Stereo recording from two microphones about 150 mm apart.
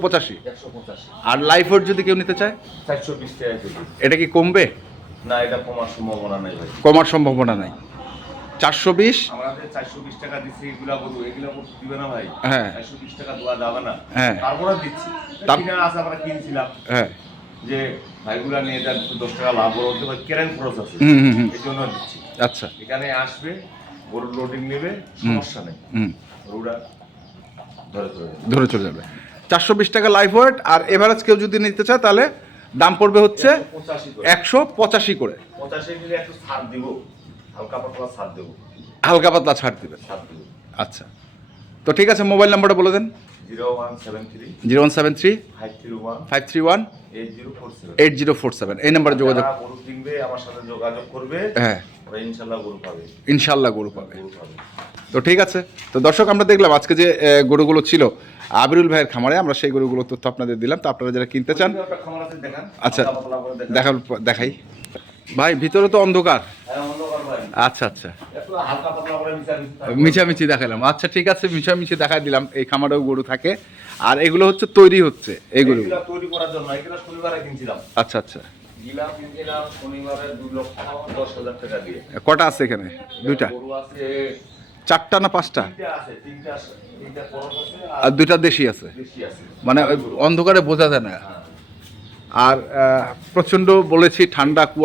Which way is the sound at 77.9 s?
10° left (ahead or behind).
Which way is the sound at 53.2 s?
15° left (ahead or behind).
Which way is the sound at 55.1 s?
10° left (ahead or behind).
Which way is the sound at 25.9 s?
10° left (ahead or behind).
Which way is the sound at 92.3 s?
5° left (ahead or behind).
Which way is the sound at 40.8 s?
15° left (ahead or behind).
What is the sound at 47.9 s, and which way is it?
Speech, 15° left (ahead or behind).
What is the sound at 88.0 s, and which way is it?
A man's voice, 15° left (ahead or behind).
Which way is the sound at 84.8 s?
20° left (ahead or behind).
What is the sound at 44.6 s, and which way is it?
A man's voice, 15° left (ahead or behind).